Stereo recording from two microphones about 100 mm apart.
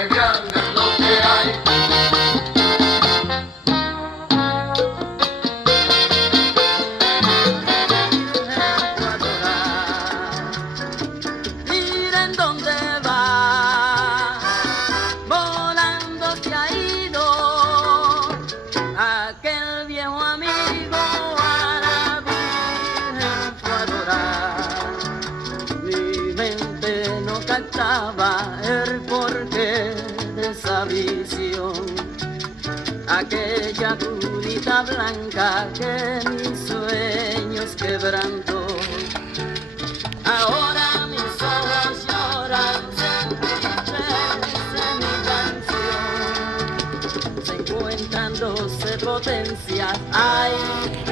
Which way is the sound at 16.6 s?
5° left (ahead or behind).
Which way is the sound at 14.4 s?
40° left (ahead or behind).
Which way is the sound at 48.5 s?
30° left (ahead or behind).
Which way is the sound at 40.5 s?
5° right (ahead or behind).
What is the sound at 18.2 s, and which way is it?
Music, centre (ahead or behind).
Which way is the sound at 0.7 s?
Centre (ahead or behind).